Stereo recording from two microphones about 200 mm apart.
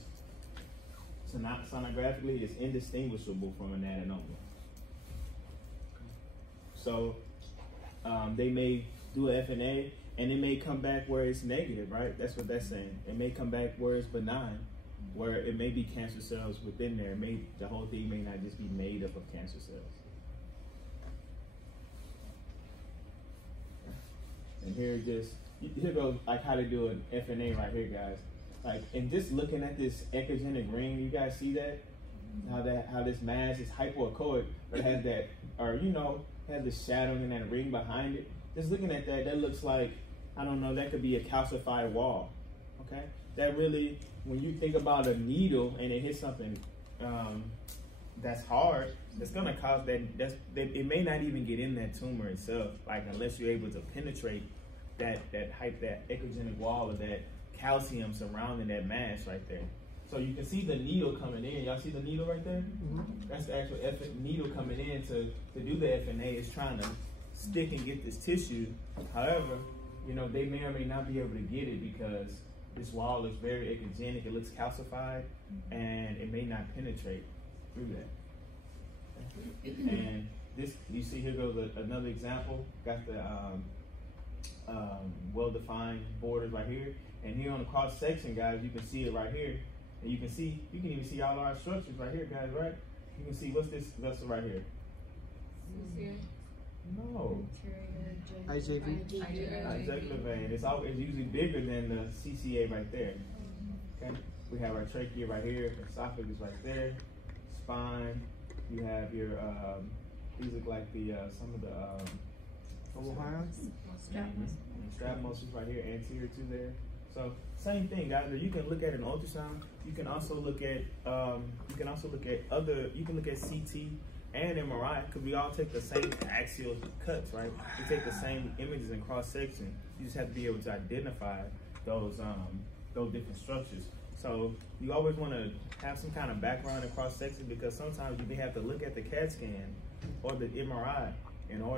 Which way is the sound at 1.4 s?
20° left (ahead or behind).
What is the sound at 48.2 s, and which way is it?
A man's voice, 15° left (ahead or behind).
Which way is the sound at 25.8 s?
20° left (ahead or behind).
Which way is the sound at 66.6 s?
15° left (ahead or behind).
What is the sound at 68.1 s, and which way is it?
A man's voice, 15° left (ahead or behind).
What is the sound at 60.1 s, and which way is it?
A man's voice, 10° left (ahead or behind).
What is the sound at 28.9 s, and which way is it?
A man's voice, 20° left (ahead or behind).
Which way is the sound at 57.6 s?
15° left (ahead or behind).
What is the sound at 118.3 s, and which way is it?
A man's voice, 15° left (ahead or behind).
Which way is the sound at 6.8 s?
25° left (ahead or behind).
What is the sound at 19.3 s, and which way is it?
Speech, 25° left (ahead or behind).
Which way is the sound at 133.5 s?
10° left (ahead or behind).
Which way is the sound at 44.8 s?
25° left (ahead or behind).